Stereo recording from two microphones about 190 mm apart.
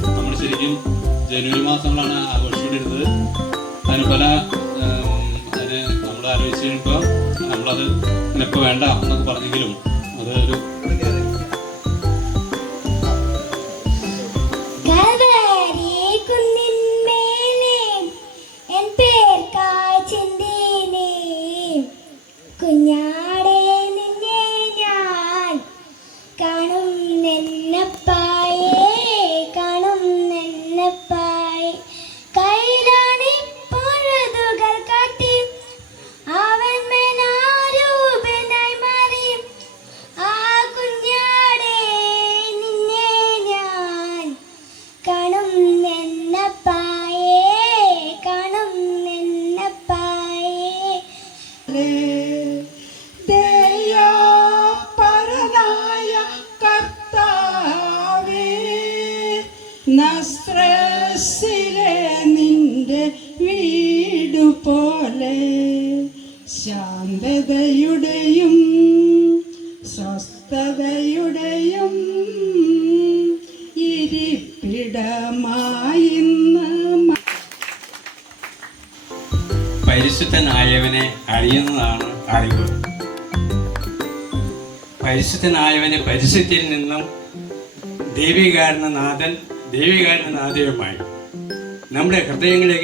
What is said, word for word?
നമ്മൾ ശരിക്കും ജനുവരി മാസങ്ങളാണ് ആഘോഷിച്ചുകൊണ്ടിരുന്നത്. അതിന് പല അതിന് നമ്മൾ ആലോചിച്ച് കഴിയുമ്പോൾ നമ്മളത് ഇപ്പോൾ വേണ്ട എന്നൊക്കെ പറഞ്ഞെങ്കിലും അത് ഒരു കുഞ്ഞാടെ നിന്നെ ഞാൻ കാണും നെന്നപ്പായേ കാണും നെന്നപ്പായേ കൈലാണി പൊഴുതുകൾ കാട്ടി അവൻ മേനാരൂപനായി മാറി. ആ കുഞ്ഞാടെ നിന്നെ ഞാൻ കാണും നെന്നപ്പായേ കാണും നെന്നപ്പായേ. നസ്രസിലെ നിന്റെ വീടു പോലെ ശാന്തതയുടെയും സ്വസ്ഥതയുടെയും ഇരിപ്പിടമായിന്ന് പരിശുദ്ധനായവനെ അറിയുന്നതാണ് അറിവ്. പരിശുദ്ധനായവനെ പരിശുദ്ധിയിൽ നിന്നും ദൈവികാരണനാഥൻ ദൈവികാരണനാഥയുമായി നമ്മുടെ ഹൃദയങ്ങളിലേക്ക്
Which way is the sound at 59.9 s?
40° left (ahead or behind).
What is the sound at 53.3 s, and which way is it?
Female singing, 45° left (ahead or behind).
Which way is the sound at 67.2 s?
35° left (ahead or behind).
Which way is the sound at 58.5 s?
45° left (ahead or behind).